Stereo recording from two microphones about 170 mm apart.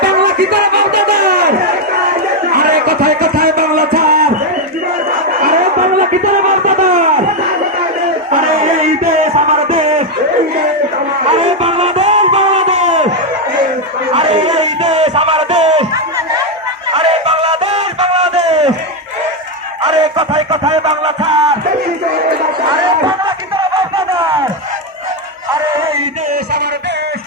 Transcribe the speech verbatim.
বাংলা কি তারা বাংলা দেয়? আরে কোথায় কোথায় বাংলা ছাড়? আরে বাংলা কি তারা বাংলা দেয়? আরে এই দেশ আমার দেশ, আরে বাংলাদেশ বাংলাদেশ, আরে এই দেশ আমার দেশ, আরে বাংলাদেশ বাংলাদেশ, আরে কোথায় কোথায় বাংলা ছাড়? আরে বাংলা কি তারা বাংলা দেয়? আরে এই দেশ আমার দেশ।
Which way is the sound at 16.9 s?
35° right (ahead or behind).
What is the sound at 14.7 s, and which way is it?
Music, 40° right (ahead or behind).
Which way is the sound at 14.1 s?
35° right (ahead or behind).